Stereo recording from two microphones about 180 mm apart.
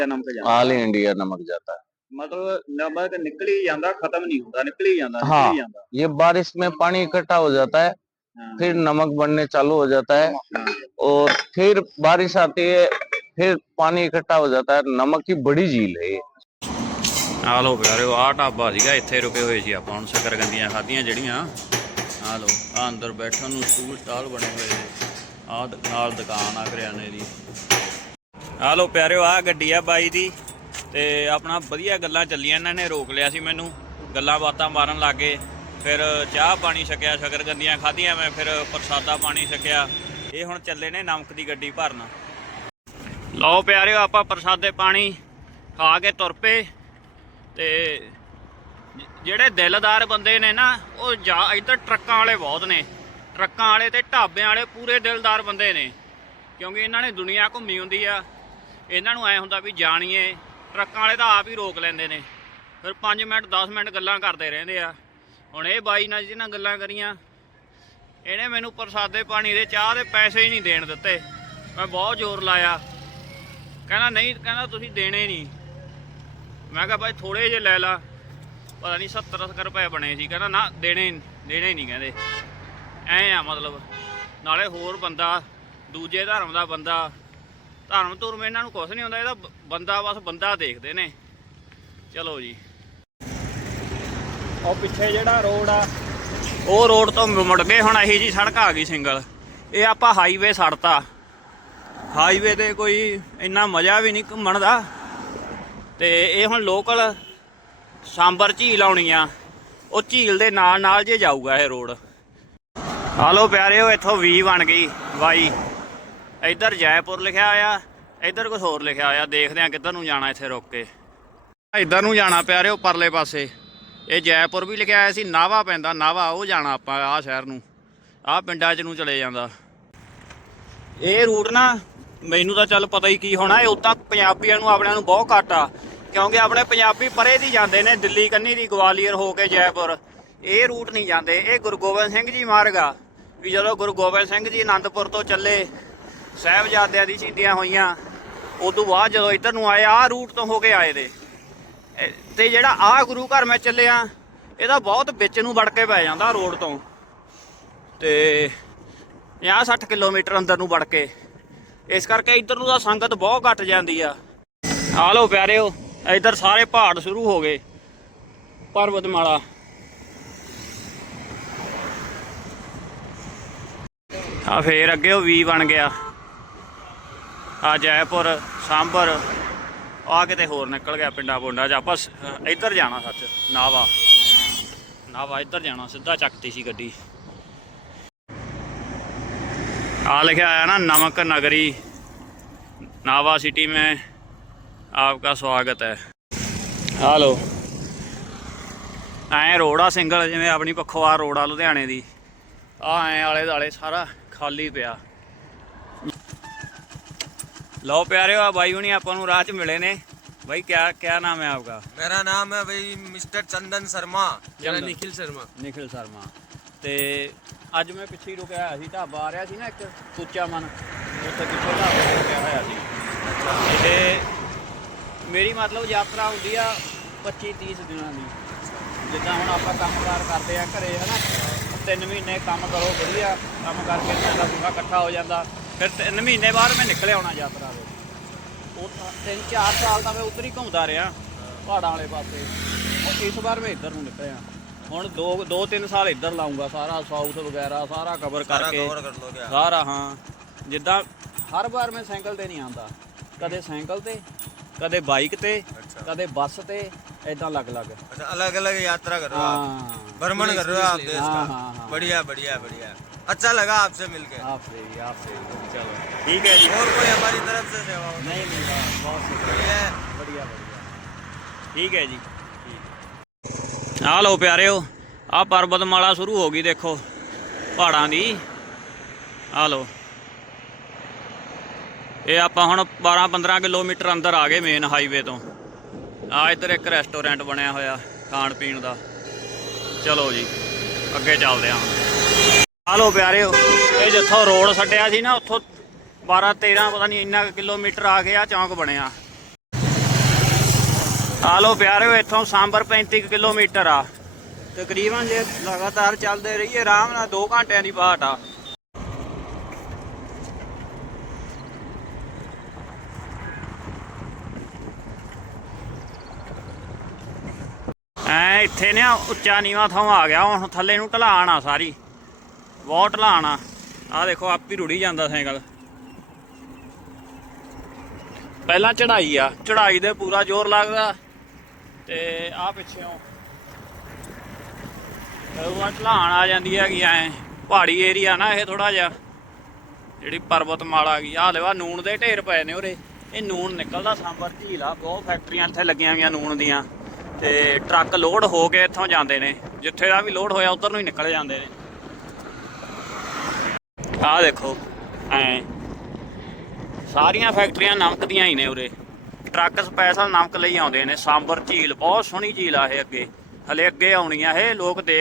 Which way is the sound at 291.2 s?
5° left (ahead or behind).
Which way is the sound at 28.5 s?
10° right (ahead or behind).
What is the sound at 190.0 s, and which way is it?
Speech, centre (ahead or behind).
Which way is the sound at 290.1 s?
20° right (ahead or behind).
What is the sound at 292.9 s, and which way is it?
Speech, 10° left (ahead or behind).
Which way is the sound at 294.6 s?
Centre (ahead or behind).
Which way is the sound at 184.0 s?
40° left (ahead or behind).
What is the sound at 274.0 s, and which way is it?
Speech, centre (ahead or behind).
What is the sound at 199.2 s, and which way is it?
Speech, 10° left (ahead or behind).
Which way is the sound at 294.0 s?
30° left (ahead or behind).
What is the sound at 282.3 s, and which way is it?
Speech, centre (ahead or behind).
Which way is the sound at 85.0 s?
10° left (ahead or behind).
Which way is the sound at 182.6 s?
15° left (ahead or behind).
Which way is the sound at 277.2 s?
60° right (ahead or behind).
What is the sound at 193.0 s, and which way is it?
Speech, centre (ahead or behind).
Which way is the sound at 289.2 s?
50° right (ahead or behind).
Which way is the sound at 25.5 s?
5° right (ahead or behind).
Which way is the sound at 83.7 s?
30° right (ahead or behind).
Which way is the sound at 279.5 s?
Centre (ahead or behind).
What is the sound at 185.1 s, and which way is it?
Speech, 30° left (ahead or behind).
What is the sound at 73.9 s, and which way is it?
Speech, 10° left (ahead or behind).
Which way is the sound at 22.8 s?
5° left (ahead or behind).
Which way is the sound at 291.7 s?
25° right (ahead or behind).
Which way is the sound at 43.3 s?
5° left (ahead or behind).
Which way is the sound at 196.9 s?
5° right (ahead or behind).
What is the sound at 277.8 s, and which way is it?
Speech, centre (ahead or behind).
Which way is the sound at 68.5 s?
10° left (ahead or behind).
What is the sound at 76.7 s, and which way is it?
Speech, 10° left (ahead or behind).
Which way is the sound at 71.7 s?
15° left (ahead or behind).